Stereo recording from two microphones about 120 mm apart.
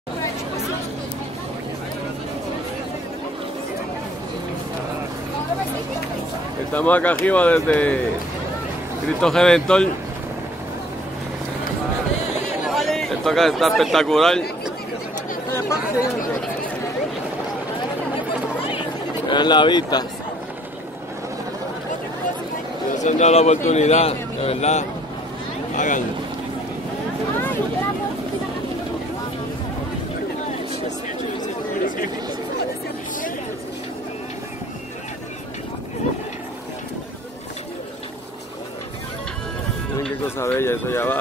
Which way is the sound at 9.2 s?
5° left (ahead or behind).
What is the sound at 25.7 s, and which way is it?
Speech, 90° left.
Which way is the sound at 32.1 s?
35° right (ahead or behind).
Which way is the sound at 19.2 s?
40° left (ahead or behind).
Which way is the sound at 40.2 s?
20° left (ahead or behind).